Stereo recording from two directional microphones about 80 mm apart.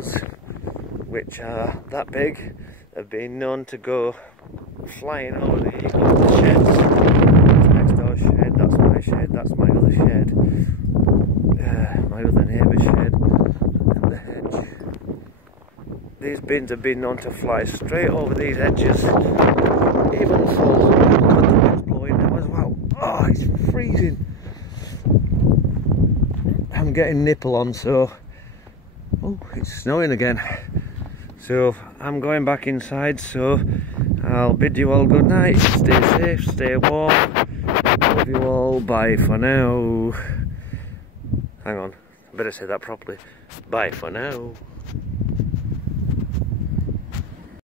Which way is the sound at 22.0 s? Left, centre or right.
Left.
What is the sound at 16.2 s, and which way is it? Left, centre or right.
Speech, left.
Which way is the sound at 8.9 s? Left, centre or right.
Left.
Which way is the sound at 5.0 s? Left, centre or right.
Left.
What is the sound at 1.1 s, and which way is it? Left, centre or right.
Speech, left.